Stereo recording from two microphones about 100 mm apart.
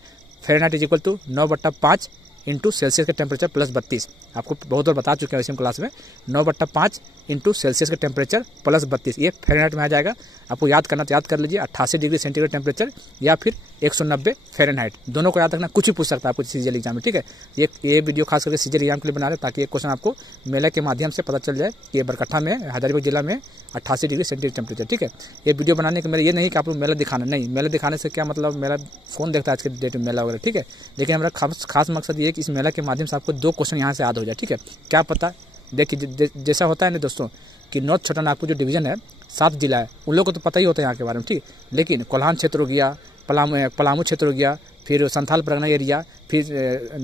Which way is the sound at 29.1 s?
45° right (ahead or behind).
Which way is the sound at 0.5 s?
35° right (ahead or behind).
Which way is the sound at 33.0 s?
45° right (ahead or behind).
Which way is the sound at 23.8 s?
40° right (ahead or behind).